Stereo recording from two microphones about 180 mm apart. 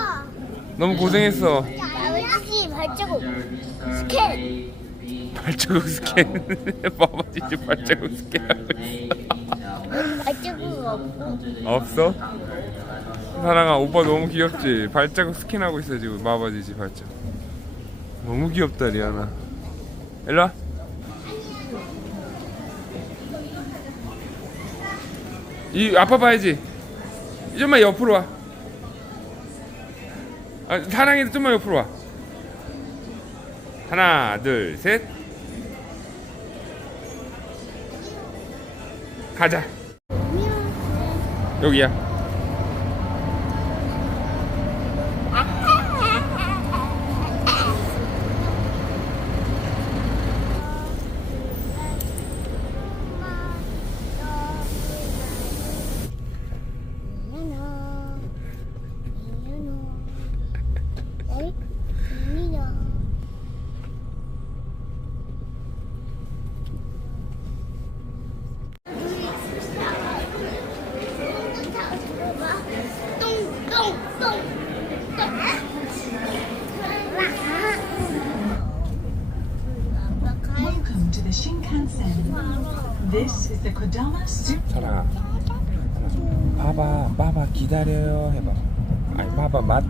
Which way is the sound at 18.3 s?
5° left (ahead or behind).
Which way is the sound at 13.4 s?
5° left (ahead or behind).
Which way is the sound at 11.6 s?
10° left (ahead or behind).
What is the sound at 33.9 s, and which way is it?
A man's voice, centre (ahead or behind).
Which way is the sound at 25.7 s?
5° left (ahead or behind).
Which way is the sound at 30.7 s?
Centre (ahead or behind).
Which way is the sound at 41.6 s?
5° left (ahead or behind).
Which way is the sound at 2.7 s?
10° right (ahead or behind).